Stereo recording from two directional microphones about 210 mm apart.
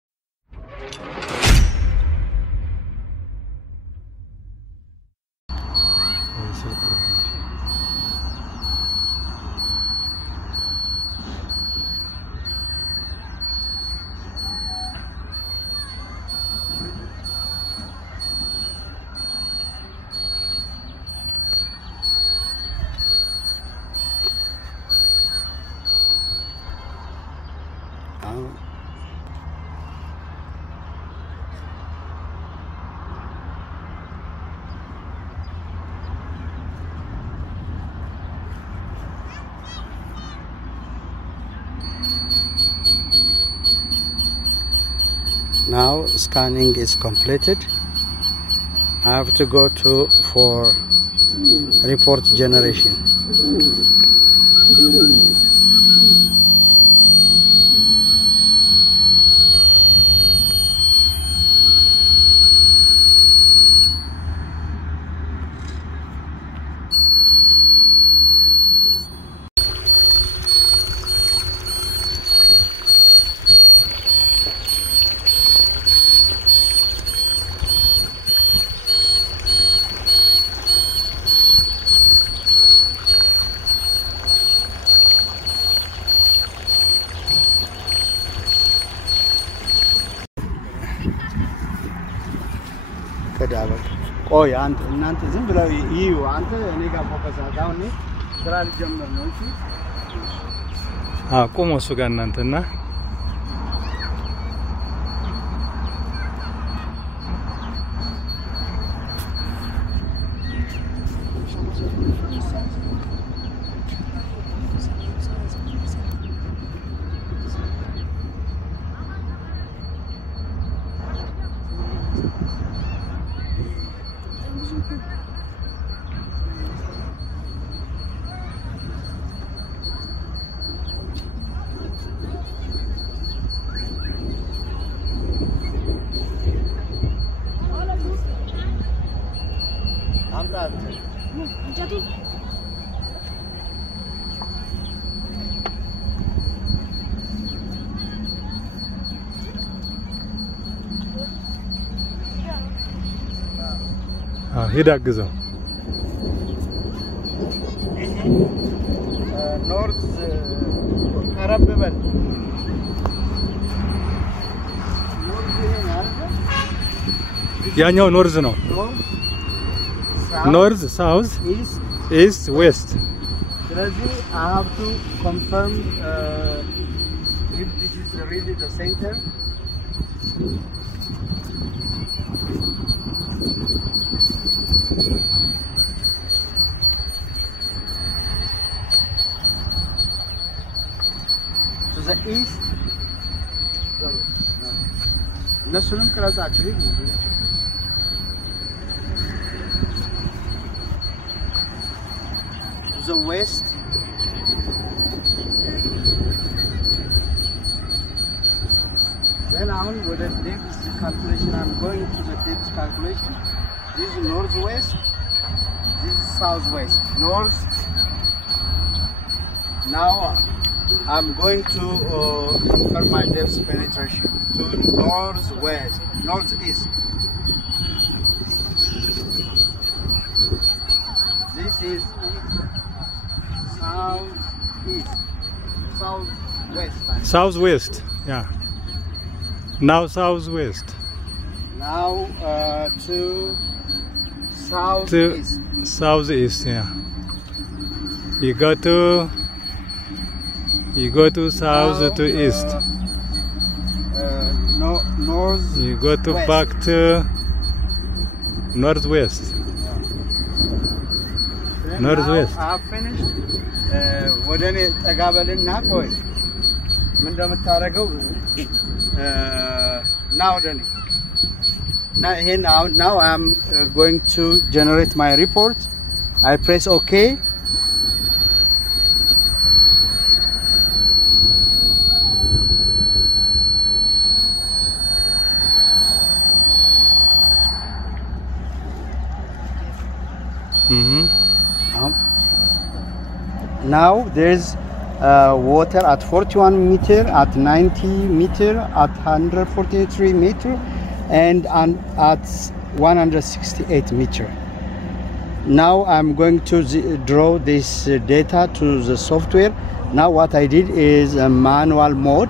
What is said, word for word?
Out. Now scanning is completed. I have to go to for report generation. Oh ya, nanti ዝም ብለው ይዩ አንተ እኔ ጋር ፎከስ አድርጋው እኔ ስራ ልጀምር ነው እሺ አቁሙ እሱ ጋር እናንተና Jadi ah ሄዳ ግዛው ኖርዝ ቀረብ በል ያኛው ኖርዝ ነው ኖርዝ ሳውዝ ኢስት ዌስት ስለዚህ I have to confirm uh, if this is really the center to the east نسلم كراساتي to the west then on with the depth calculation I'm going to the depth calculation this is northwest this is southwest north now I'm going to uh, confirm my depth penetration to northwest northeast this is southeast southwest southwest yeah now southwest now uh, to southeast to southeast yeah you go to you go to south now, to uh, east uh, no north you go to west. Back to northwest yeah. northwest I have finished ወደኔ ተጋበልና ቆይ ምን እንደምታረገው now ወደኔ now here now now I am uh, going to generate my report I press OK mhm um, now there's uh, water at forty-one meter at ninety meter at one hundred forty-three meter and and at one hundred sixty-eight meter now I'm going to draw this uh, data to the software now what I did is a manual mode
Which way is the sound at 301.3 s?
30° left (ahead or behind).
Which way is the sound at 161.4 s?
5° left (ahead or behind).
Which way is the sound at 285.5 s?
5° left (ahead or behind).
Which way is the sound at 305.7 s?
25° left (ahead or behind).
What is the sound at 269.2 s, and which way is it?
Speech, centre (ahead or behind).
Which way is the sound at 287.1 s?
10° left (ahead or behind).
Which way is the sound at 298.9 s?
10° left (ahead or behind).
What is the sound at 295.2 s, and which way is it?
Speech, 10° left (ahead or behind).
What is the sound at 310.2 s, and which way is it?
Speech, 25° left (ahead or behind).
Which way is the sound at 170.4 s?
5° right (ahead or behind).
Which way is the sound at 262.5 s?
5° right (ahead or behind).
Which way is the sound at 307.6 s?
60° left (ahead or behind).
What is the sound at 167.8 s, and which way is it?
Speech, centre (ahead or behind).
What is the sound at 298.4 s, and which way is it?
Speech, 25° left (ahead or behind).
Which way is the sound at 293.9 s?
5° right (ahead or behind).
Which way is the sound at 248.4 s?
Centre (ahead or behind).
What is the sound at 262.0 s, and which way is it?
Speech, 10° left (ahead or behind).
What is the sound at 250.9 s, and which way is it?
Speech, 5° right (ahead or behind).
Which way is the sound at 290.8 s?
Centre (ahead or behind).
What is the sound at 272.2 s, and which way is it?
Speech, centre (ahead or behind).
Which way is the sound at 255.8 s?
Centre (ahead or behind).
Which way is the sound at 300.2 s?
45° left (ahead or behind).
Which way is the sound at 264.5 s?
5° left (ahead or behind).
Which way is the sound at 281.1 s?
Centre (ahead or behind).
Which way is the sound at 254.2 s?
Centre (ahead or behind).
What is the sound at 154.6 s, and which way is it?
Speech, 10° right (ahead or behind).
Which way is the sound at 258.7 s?
5° right (ahead or behind).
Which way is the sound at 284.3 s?
Centre (ahead or behind).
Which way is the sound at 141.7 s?
25° right (ahead or behind).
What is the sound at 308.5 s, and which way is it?
Speech, 25° left (ahead or behind).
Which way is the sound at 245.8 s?
5° right (ahead or behind).